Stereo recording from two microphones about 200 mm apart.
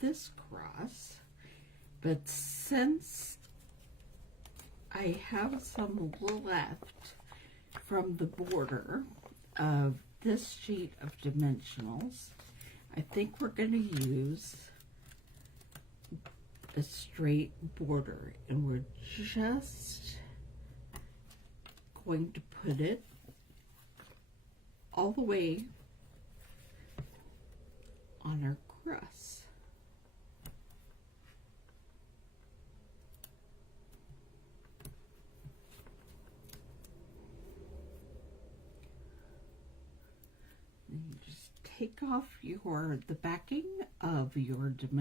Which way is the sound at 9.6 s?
55° right (ahead or behind).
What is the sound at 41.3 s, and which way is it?
Speech, 55° right (ahead or behind).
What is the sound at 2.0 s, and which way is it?
A woman's voice, 55° right (ahead or behind).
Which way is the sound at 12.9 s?
55° right (ahead or behind).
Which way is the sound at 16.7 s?
55° right (ahead or behind).